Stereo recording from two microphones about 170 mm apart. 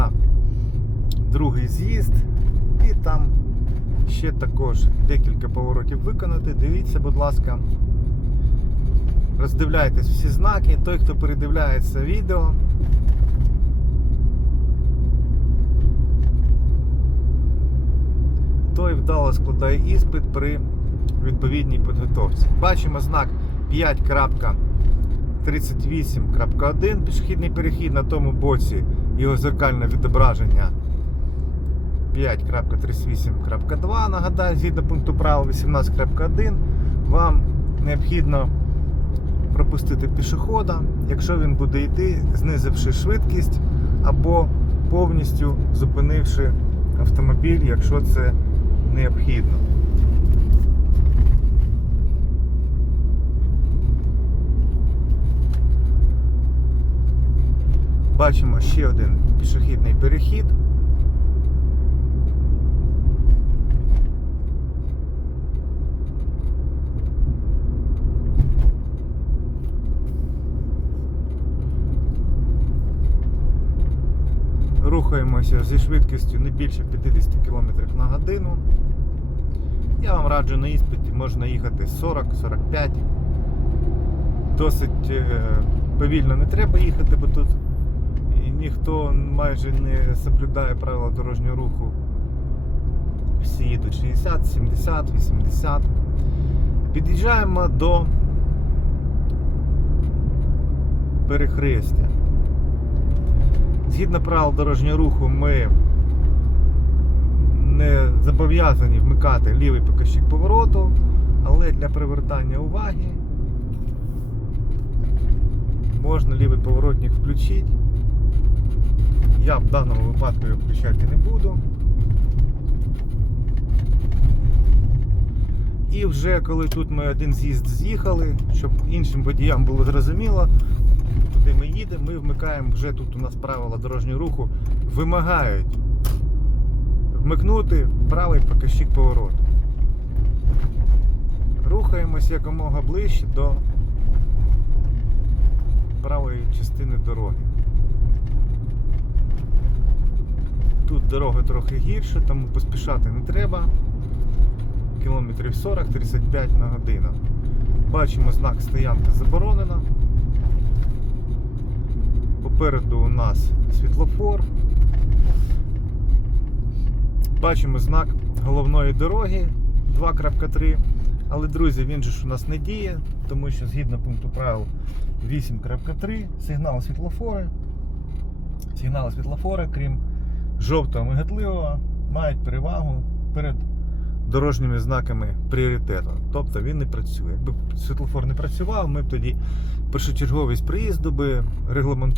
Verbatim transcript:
Так, другий з'їзд і там ще також декілька поворотів виконати. Дивіться, будь ласка, роздивляйтесь всі знаки. Той, хто передивляється відео, той вдало складає іспит при відповідній підготовці. Бачимо знак п'ять крапка тридцять вісім крапка один, пішохідний перехід, на тому боці його зеркальне відображення п'ять крапка тридцять вісім крапка два. Нагадаю, згідно пункту правил вісімнадцять крапка один, вам необхідно пропустити пішохода, якщо він буде йти, знизивши швидкість або повністю зупинивши автомобіль, якщо це необхідно. Бачимо ще один пішохідний перехід. Рухаємося зі швидкістю не більше п'ятдесят кілометрів на годину. Я вам раджу, на іспиті можна їхати сорок сорок п'ять. Досить е, повільно не треба їхати, бо тут ніхто майже не соблюдає правила дорожнього руху. Всі їдуть шістдесят, сімдесят, вісімдесят. Під'їжджаємо до перехрестя. Згідно правил дорожнього руху, ми не зобов'язані вмикати лівий показчик повороту, але для привертання уваги можна лівий поворотник включити. Я в даному випадку його включати не буду. І вже коли тут ми один з'їзд з'їхали, щоб іншим водіям було зрозуміло, куди ми їдемо, ми вмикаємо, вже тут у нас правила дорожнього руху вимагають вмикнути правий показчик повороту. Рухаємось якомога ближче до правої частини дороги. Тут дорога трохи гірша, тому поспішати не треба. Кілометрів сорок тридцять п'ять на годину. Бачимо знак «Стоянка заборонена». Попереду у нас світлофор. Бачимо знак головної дороги два крапка три. Але, друзі, він же ж у нас не діє, тому що згідно пункту правил вісім крапка три сигнал світлофори, сигнали світлофора, крім жовтого миготливого, мають перевагу перед дорожніми знаками пріоритету. Тобто він не працює. Якби світлофор не працював, ми б тоді першочерговість приїзду би регламентували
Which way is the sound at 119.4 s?
35° left (ahead or behind).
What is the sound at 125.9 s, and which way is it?
Speech, 35° left (ahead or behind).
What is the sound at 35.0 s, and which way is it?
Speech, 15° left (ahead or behind).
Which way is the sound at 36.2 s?
15° left (ahead or behind).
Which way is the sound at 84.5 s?
35° left (ahead or behind).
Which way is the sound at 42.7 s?
25° left (ahead or behind).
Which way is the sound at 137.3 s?
35° left (ahead or behind).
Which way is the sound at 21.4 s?
30° left (ahead or behind).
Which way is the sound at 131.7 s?
35° left (ahead or behind).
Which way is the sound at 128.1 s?
35° left (ahead or behind).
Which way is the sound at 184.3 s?
20° left (ahead or behind).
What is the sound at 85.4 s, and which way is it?
Speech, 35° left (ahead or behind).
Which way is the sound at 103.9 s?
35° left (ahead or behind).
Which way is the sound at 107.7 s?
35° left (ahead or behind).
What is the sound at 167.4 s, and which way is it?
Speech, 35° left (ahead or behind).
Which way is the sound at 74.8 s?
30° left (ahead or behind).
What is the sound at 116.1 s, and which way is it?
Speech, 35° left (ahead or behind).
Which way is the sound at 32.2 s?
30° left (ahead or behind).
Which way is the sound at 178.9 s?
40° left (ahead or behind).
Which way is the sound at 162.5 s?
35° left (ahead or behind).